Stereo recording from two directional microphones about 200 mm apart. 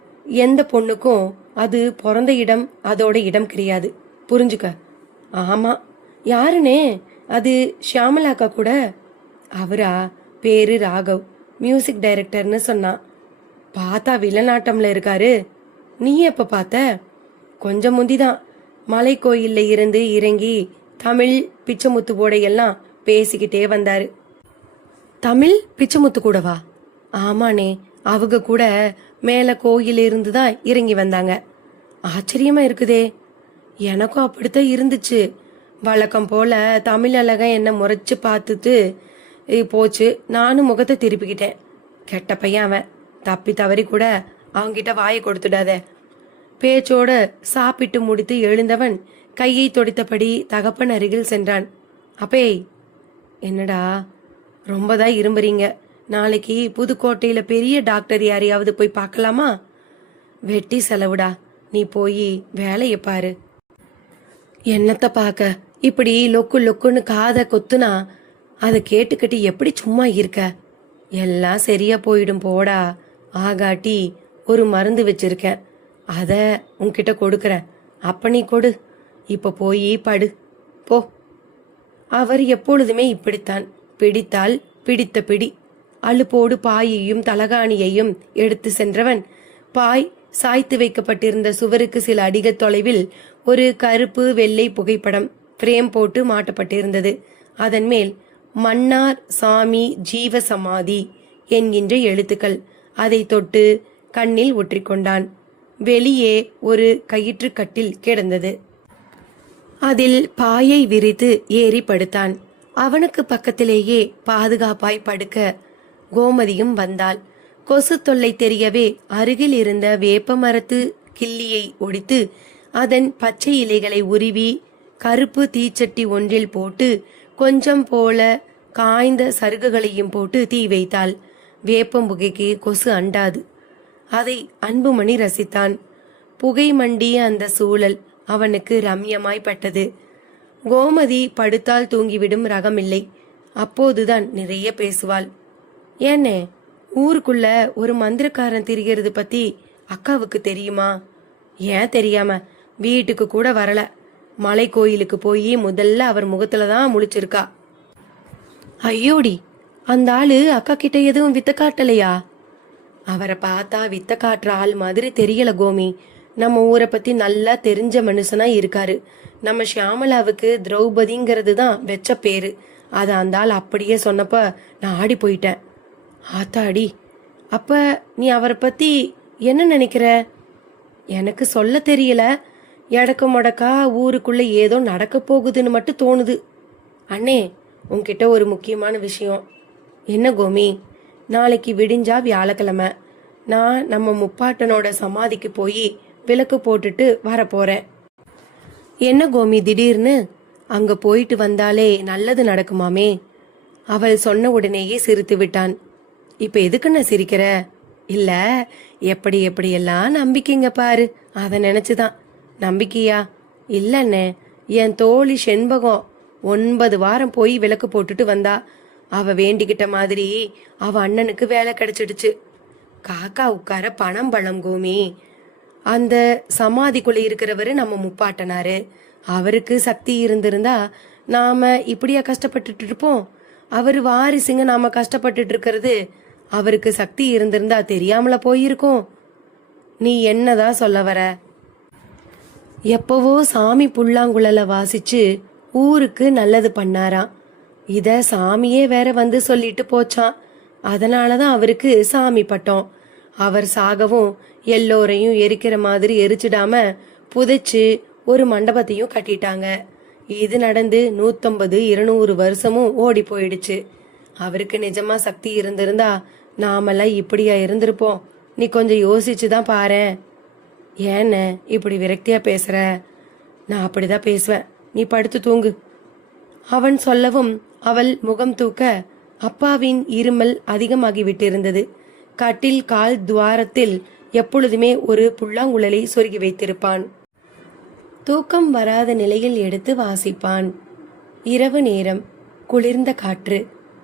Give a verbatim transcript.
எந்த பொண்ணுக்கும் அது பிறந்த இடம், அதோட இடம் கிடையாது, புரிஞ்சுக்க. ஆமா, யாருனே? அது ஷியாமலாக்கா கூட. அவரா? பேரு ராகவ், மியூசிக் டைரக்டர்னு சொன்னான். பார்த்தா வில்லநாட்டம்ல இருக்காரு. நீ எப்ப பார்த்த? கொஞ்சம் முந்திதான். மலை கோயில்ல இருந்து இறங்கி தமிழ் பிச்சைமுத்து போட எல்லாம் பேசிக்கிட்டே வந்தாரு. தமிழ் பிச்சைமுத்து கூடவா? ஆமாண்ணே, அவங்க கூட மேல கோயில் இருந்துதான் இறங்கி வந்தாங்க. ஆச்சரியமா இருக்குதே. எனக்கும் அப்படித்தான் இருந்துச்சு. வழக்கம் போல தமிழ் அழகன் என்ன முறைச்சு பார்த்துட்டு போச்சு. நானும் முகத்தை திருப்பிக்கிட்டேன். கெட்ட பையன் அவன். தப்பி தவறி கூட அவங்கிட்ட வாயை கொடுத்துடாத. பேச்சோட சாப்பிட்டு முடித்து எழுந்தவன் கையை தொடித்தபடி தகப்பன் அருகில் சென்றான். அப்பே, என்னடா ரொம்பதான் இரும்புறீங்க? நாளைக்கு புதுக்கோட்டையில பெரிய டாக்டர் யாரையாவது போய் பார்க்கலாமா? வெட்டி செலவுடா, நீ போய் வேலையை பாரு. என்னத்த பார்க்க? இப்படி லொக்கு லொக்குன்னு காதை கொத்துனா அதை கேட்டுக்கிட்டு எப்படி சும்மா இருக்க? எல்லாம் சரியா போயிடும் போடா. ஆகாட்டி ஒரு மருந்து வச்சிருக்கேன், அத உன்கிட்ட கொடுக்கறேன். அப்ப நீ கொடு. இப்ப போய் படு போ. அவர் எப்பொழுதுமே இப்படித்தான். பிடித்தால் பிடித்த பிடி. அலுப்போடு பாயையும் தலகாணியையும் எடுத்து சென்றவன் பாய் சாய்த்து வைக்கப்பட்டிருந்த சுவருக்கு சில அடிகள் தொலைவில் ஒரு கருப்பு வெள்ளை புகைப்படம் பிரேம் போட்டு மாட்டப்பட்டிருந்தது. அதன் மேல் மன்னார் சாமி ஜீவ சமாதி என்கின்ற எழுத்துக்கள். அதை தொட்டு கண்ணில் ஒற்றிக்கொண்டான். வெளியே ஒரு கயிற்று கட்டில் கிடந்தது. அதில் பாயை விரித்து ஏறி படுத்தான். அவனுக்கு பக்கத்திலேயே பாதுகாப்பாய் படுக்க கோமதியும் வந்தாள். கொசு தொல்லை தெரியவே அருகில் இருந்த வேப்ப மரத்து கிள்ளியை ஒடித்து அதன் பச்சை இலைகளை உருவி கருப்பு தீச்சட்டி ஒன்றில் போட்டு கொஞ்சம் போல காய்ந்த சருகுகளையும் போட்டு தீ வைத்தாள். வேப்பம் புகைக்கு கொசு அண்டாது. அதை அன்புமணி ரசித்தான். புகை மண்டிய அந்த சூழல் அவனுக்கு ரம்யமாய்ப்பட்டது. கோமதி படுத்தால் தூங்கிவிடும் ரகமில்லை. அப்போதுதான் நிறைய பேசுவாள். ஏன்னே, ஊருக்குள்ள ஒரு மந்திரக்காரன் திரிகிறது பத்தி அக்காவுக்கு தெரியுமா? ஏன் தெரியாம? வீட்டுக்கு கூட வரல. மலை கோயிலுக்கு போய் முதல்ல அவர் முகத்துலதான் முழிச்சிருக்கா. ஐயோடி, அந்த ஆளு அக்கா கிட்ட எதுவும் வித்த காட்டலையா? அவரை பார்த்தா வித்த காட்டுற ஆள் மாதிரி தெரியல கோமி. நம்ம ஊரை பத்தி நல்லா தெரிஞ்ச மனுஷனா இருக்காரு. நம்ம ஷியாமலாவுக்கு திரௌபதிங்கிறது தான் வெச்ச பேரு. அது அந்த ஆள் அப்படியே சொன்னப்ப நான் ஆடி போயிட்டேன். ஆத்தாடி, அப்ப நீ அவரை பத்தி என்ன நினைக்கிற? எனக்கு சொல்ல தெரியல. எடக்கு முடக்கா ஊருக்குள்ள ஏதோ நடக்க போகுதுன்னு மட்டும் தோணுது. அண்ணே, உன்கிட்ட ஒரு முக்கியமான விஷயம். என்ன கோமி? நாளைக்கு விடிஞ்சா வியாழக்கிழமை. நான் நம்ம முப்பாட்டனோட சமாதிக்கு போய் விளக்கு போட்டுட்டு வரப்போறேன். என்ன கோமி திடீர்னு? அங்க போயிட்டு வந்தாலே நல்லது நடக்குமாமே. அவள் சொன்ன உடனேயே சிரித்து விட்டான். இப்ப எதுக்குன்னு சிரிக்கிற? இல்ல, எப்படி எப்படி எல்லாம் நம்பிக்கைங்க பாரு, அத நினைச்சுதான். நம்பிக்கையா? இல்லண்ணே, என் தோழி செண்பகம் ஒன்பது வாரம் போய் விளக்கு போட்டுட்டு வந்தா. அவ வேண்டிக்கிட்ட மாதிரி அவ அண்ணனுக்கு வேலை கிடைச்சிடுச்சு. காக்கா உட்கார பணம் பழம் கோமி. அந்த சமாதிக்குள்ள இருக்கிறவரு நம்ம முப்பாட்டனாரு. அவருக்கு சக்தி இருந்திருந்தா நாம இப்படியா கஷ்டப்பட்டுட்டு இருப்போம்? அவரு வாரிசுங்க நாம கஷ்டப்பட்டுட்டு இருக்கிறது அவருக்கு சக்தி இருந்திருந்தா தெரியாமல போயிருக்கும். நீ என்னதான் சொல்ல வர? எப்பவோ சாமி புல்லாங்குழல வாசிச்சு ஊருக்கு நல்லது பண்ணாராம். இத சாமியே வேற வந்து சொல்லிட்டு போச்சான். அதனாலதான் அவருக்கு சாமி பட்டம். அவர் சாகவும் எல்லோரையும் எரிக்கிற மாதிரி எரிச்சிடாம புதைச்சு ஒரு மண்டபத்தையும் கட்டிட்டாங்க. இது நடந்து நூத்தம்பது இருநூறு வருஷமும் ஓடி போயிடுச்சு. அவருக்கு நிஜமா சக்தி இருந்திருந்தா நாமெல்லாம் இப்படியா இருந்திருப்போம்? நீ கொஞ்சம் யோசிச்சுதான் பாரு. ஏன்ன இப்படி விரக்தியா பேசுற? நான் அப்படிதான் பேசுவேன். நீ படுத்து தூங்கு. அவன் சொல்லவும் அவள் முகம் தூக்க அப்பாவின் இருமல் அதிகமாகிவிட்டிருந்தது. கட்டில் கால் துவாரத்தில் எப்பொழுதுமே ஒரு புல்லாங்குழலை சொருகி வைத்திருப்பான். தூக்கம் வராத நிலையில் எடுத்து வாசிப்பான். இரவு நேரம், குளிர்ந்த காற்று.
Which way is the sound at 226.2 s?
50° right (ahead or behind).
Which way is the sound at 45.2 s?
50° right (ahead or behind).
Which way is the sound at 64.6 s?
50° right (ahead or behind).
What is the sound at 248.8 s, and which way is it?
A woman's voice, 45° right (ahead or behind).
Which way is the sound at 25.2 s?
50° right (ahead or behind).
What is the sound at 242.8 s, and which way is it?
Speech, 50° right (ahead or behind).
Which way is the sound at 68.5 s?
50° right (ahead or behind).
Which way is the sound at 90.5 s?
45° right (ahead or behind).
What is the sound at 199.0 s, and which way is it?
Speech, 55° right (ahead or behind).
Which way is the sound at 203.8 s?
50° right (ahead or behind).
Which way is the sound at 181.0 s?
45° right (ahead or behind).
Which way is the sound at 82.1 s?
45° right (ahead or behind).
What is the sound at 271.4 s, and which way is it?
A woman's voice, 45° right (ahead or behind).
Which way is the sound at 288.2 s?
40° right (ahead or behind).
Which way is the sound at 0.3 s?
40° right (ahead or behind).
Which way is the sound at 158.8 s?
45° right (ahead or behind).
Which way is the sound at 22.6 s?
45° right (ahead or behind).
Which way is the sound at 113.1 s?
55° right (ahead or behind).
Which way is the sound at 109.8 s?
55° right (ahead or behind).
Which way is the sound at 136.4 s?
55° right (ahead or behind).